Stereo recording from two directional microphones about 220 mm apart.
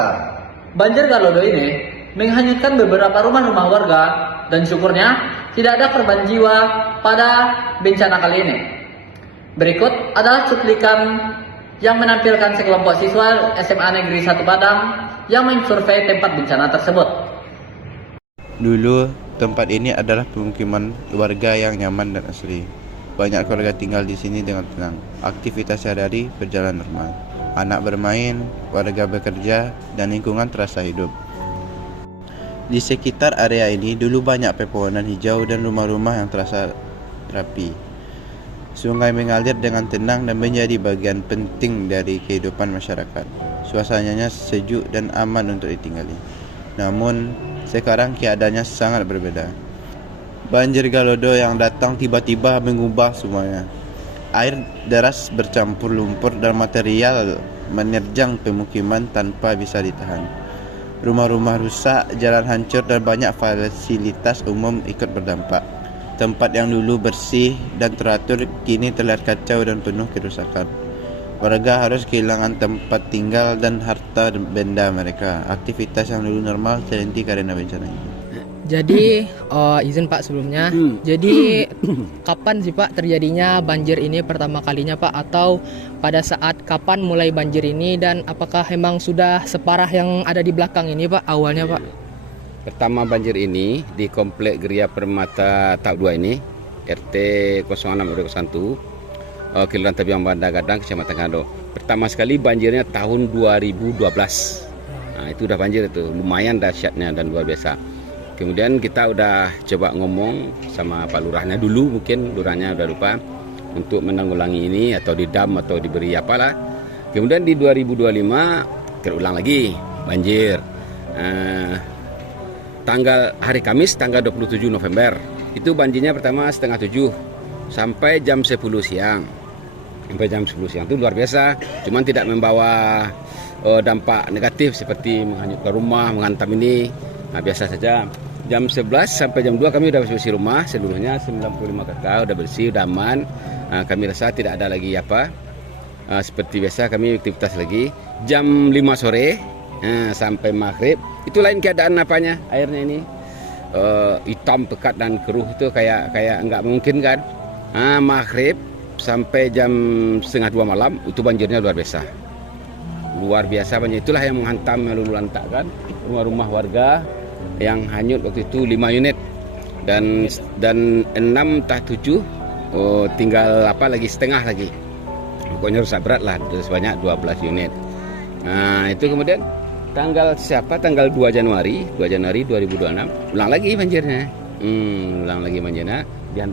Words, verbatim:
Banjir Galodo ini menghanyutkan beberapa rumah-rumah warga dan syukurnya tidak ada korban jiwa pada bencana kali ini. Berikut adalah cuplikan yang menampilkan sekelompok siswa S M A Negeri satu Padang yang mensurvei tempat bencana tersebut. Dulu tempat ini adalah pemukiman warga yang nyaman dan asli. Banyak keluarga tinggal di sini dengan tenang. Aktivitas sehari-hari berjalan normal. Anak bermain, warga bekerja, dan lingkungan terasa hidup. Di sekitar area ini dulu banyak pepohonan hijau dan rumah-rumah yang terasa rapi. Sungai mengalir dengan tenang dan menjadi bagian penting dari kehidupan masyarakat. Suasananya sejuk dan aman untuk ditinggali. Namun, sekarang keadaannya sangat berbeda. Banjir Galodo yang datang tiba-tiba mengubah semuanya. Air deras bercampur lumpur dan material menerjang pemukiman tanpa bisa ditahan. Rumah-rumah rusak, jalan hancur, dan banyak fasilitas umum ikut berdampak. Tempat yang dulu bersih dan teratur kini terlihat kacau dan penuh kerusakan. Warga harus kehilangan tempat tinggal dan harta benda mereka. Aktivitas yang dulu normal terhenti karena bencana ini. Jadi uh, izin Pak sebelumnya. Jadi kapan sih Pak terjadinya banjir ini pertama kalinya Pak? Atau pada saat kapan mulai banjir ini, dan apakah memang sudah separah yang ada di belakang ini Pak awalnya Pak? Pertama banjir ini di Komplek Geria Permata tahap dua ini, R T nol enam nol satu, uh, Kelurahan Tabiang Banda Gadang, Kecamatan Gado. Pertama sekali banjirnya tahun dua ribu dua belas. Nah, itu udah banjir itu, lumayan dahsyatnya dan luar biasa. Kemudian kita udah coba ngomong sama Pak Lurahnya dulu, mungkin Lurahnya udah lupa, untuk menanggulangi ini atau didam atau diberi apalah. Kemudian di dua ribu dua puluh lima terulang lagi banjir. Uh, tanggal hari Kamis tanggal dua puluh tujuh November itu banjirnya pertama setengah tujuh sampai jam sepuluh siang. Sampai jam sepuluh siang itu luar biasa, cuman tidak membawa uh, dampak negatif seperti menghanyutkan rumah, menghantam ini. Nah, biasa saja. Jam sebelas sampai jam dua kami sudah bersih rumah seluruhnya, sembilan puluh lima kakak sudah bersih, sudah aman. Nah, kami rasa tidak ada lagi apa. Nah, seperti biasa kami aktivitas lagi. Jam lima sore nah, sampai maghrib itu lain keadaan apanya airnya ini. Uh, hitam, pekat dan keruh itu kayak kayak enggak memungkinkan. Nah, maghrib sampai jam setengah dua malam itu banjirnya luar biasa. Luar biasa banjir, itulah yang menghantam lalu lantak kan rumah-rumah warga yang hanyut waktu itu lima unit dan dan enam tah tujuh oh, tinggal apa lagi setengah lagi, pokoknya rusak berat lah, sebanyak dua belas unit. Nah itu kemudian tanggal siapa tanggal dua Januari dua Januari dua ribu dua puluh enam ulang lagi banjirnya, hmm, ulang lagi banjirnya.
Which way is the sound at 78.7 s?
45° right (ahead or behind).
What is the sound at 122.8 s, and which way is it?
Speech, 60° right (ahead or behind).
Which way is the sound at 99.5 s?
55° right (ahead or behind).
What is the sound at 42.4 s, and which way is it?
A man's voice, 30° right (ahead or behind).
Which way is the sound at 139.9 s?
55° right (ahead or behind).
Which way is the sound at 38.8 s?
30° right (ahead or behind).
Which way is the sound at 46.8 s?
30° right (ahead or behind).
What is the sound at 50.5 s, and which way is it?
A man's voice, 35° right (ahead or behind).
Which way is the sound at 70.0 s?
30° right (ahead or behind).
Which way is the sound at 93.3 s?
45° right (ahead or behind).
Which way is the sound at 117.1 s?
60° right (ahead or behind).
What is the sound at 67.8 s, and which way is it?
A man's voice, 30° right (ahead or behind).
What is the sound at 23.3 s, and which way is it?
A man's voice, 35° right (ahead or behind).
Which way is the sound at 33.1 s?
30° right (ahead or behind).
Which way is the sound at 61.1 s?
30° right (ahead or behind).